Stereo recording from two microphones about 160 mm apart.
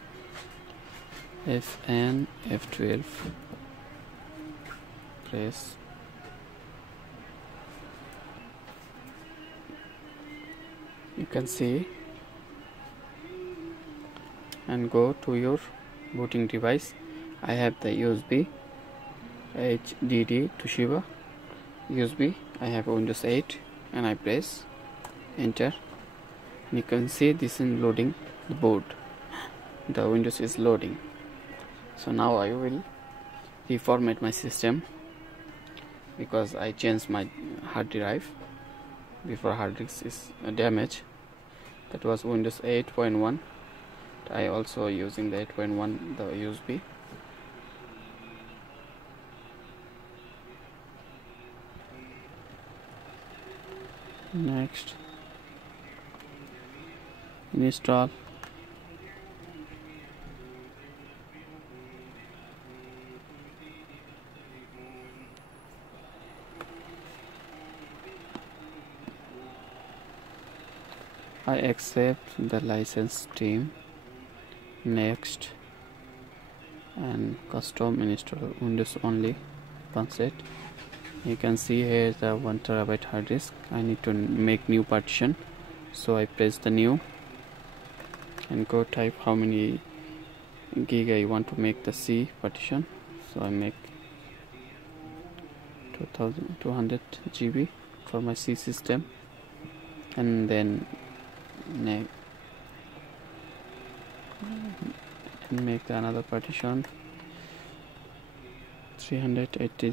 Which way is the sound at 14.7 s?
Centre (ahead or behind).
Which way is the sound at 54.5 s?
30° right (ahead or behind).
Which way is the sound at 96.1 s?
30° right (ahead or behind).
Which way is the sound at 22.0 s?
5° left (ahead or behind).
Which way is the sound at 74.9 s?
35° right (ahead or behind).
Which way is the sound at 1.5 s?
40° right (ahead or behind).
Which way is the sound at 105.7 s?
35° right (ahead or behind).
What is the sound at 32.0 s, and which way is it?
Speech, 5° right (ahead or behind).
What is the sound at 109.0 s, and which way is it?
Speech, 40° right (ahead or behind).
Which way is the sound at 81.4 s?
35° right (ahead or behind).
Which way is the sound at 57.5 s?
30° right (ahead or behind).